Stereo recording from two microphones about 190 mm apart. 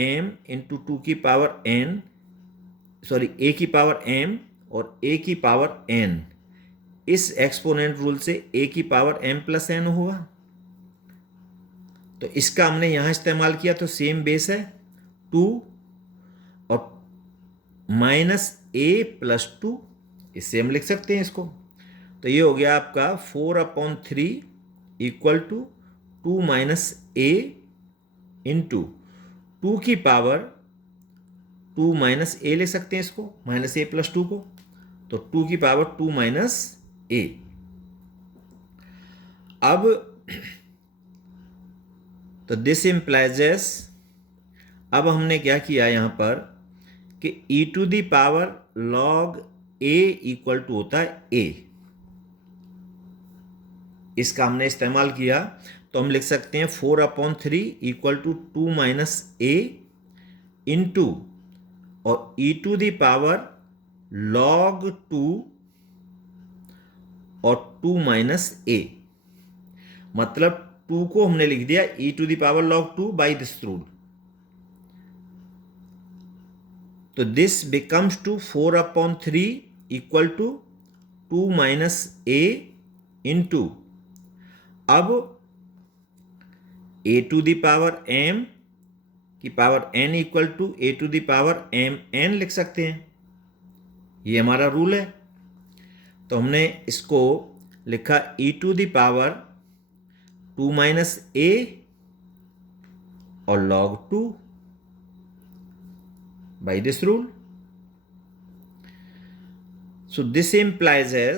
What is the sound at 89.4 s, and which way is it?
Speech, 55° right (ahead or behind).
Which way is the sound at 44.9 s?
55° right (ahead or behind).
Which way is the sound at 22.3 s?
60° right (ahead or behind).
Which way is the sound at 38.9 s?
55° right (ahead or behind).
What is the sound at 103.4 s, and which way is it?
Speech, 60° right (ahead or behind).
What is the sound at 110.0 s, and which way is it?
Speech, 60° right (ahead or behind).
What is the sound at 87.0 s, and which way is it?
Speech, 55° right (ahead or behind).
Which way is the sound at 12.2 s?
55° right (ahead or behind).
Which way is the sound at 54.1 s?
45° right (ahead or behind).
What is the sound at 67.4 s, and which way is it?
Speech, 60° right (ahead or behind).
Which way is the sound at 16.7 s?
60° right (ahead or behind).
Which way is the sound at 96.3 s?
55° right (ahead or behind).